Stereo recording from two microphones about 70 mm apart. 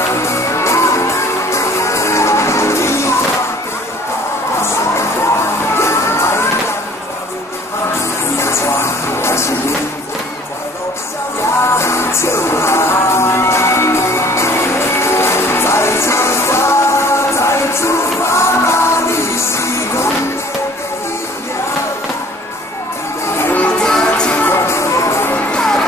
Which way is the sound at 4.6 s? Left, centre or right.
Left.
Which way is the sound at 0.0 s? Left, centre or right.
Left.